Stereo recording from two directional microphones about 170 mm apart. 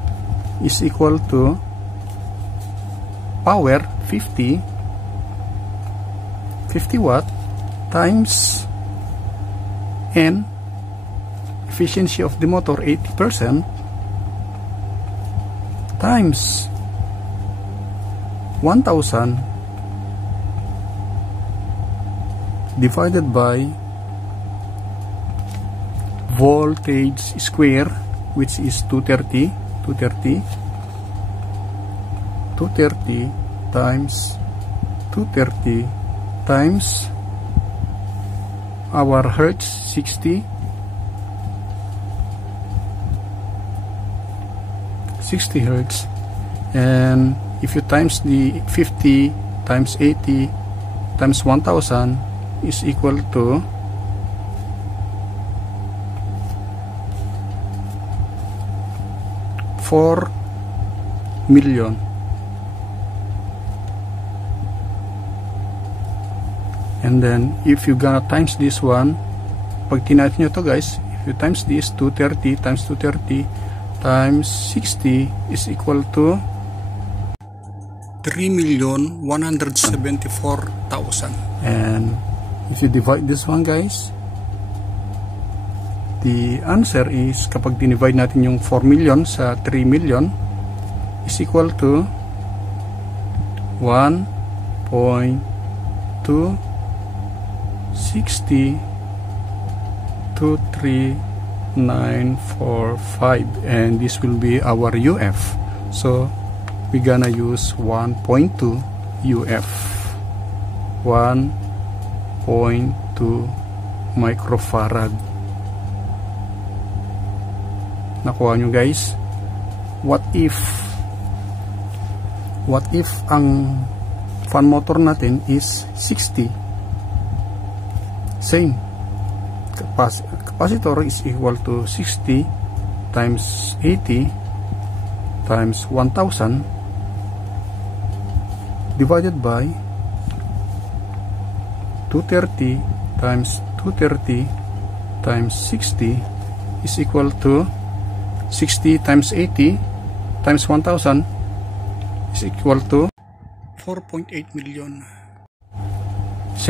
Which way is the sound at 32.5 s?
25° left (ahead or behind).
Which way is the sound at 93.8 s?
Centre (ahead or behind).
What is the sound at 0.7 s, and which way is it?
Speech, 15° left (ahead or behind).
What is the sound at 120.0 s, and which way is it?
Speech, 10° left (ahead or behind).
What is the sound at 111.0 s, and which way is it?
Speech, 5° left (ahead or behind).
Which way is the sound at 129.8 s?
20° left (ahead or behind).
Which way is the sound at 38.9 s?
10° left (ahead or behind).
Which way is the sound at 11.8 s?
5° left (ahead or behind).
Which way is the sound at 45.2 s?
10° left (ahead or behind).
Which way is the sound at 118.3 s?
10° left (ahead or behind).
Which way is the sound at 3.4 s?
Centre (ahead or behind).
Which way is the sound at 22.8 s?
20° left (ahead or behind).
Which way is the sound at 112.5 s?
5° left (ahead or behind).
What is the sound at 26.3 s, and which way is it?
Speech, 10° left (ahead or behind).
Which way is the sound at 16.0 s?
10° left (ahead or behind).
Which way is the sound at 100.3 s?
Centre (ahead or behind).